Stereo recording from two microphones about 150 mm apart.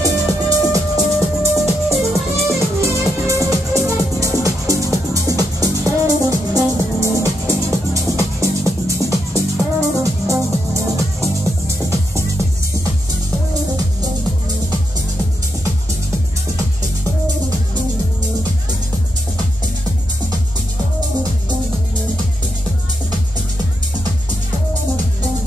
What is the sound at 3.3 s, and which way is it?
Music, 20° right (ahead or behind).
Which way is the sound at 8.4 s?
20° right (ahead or behind).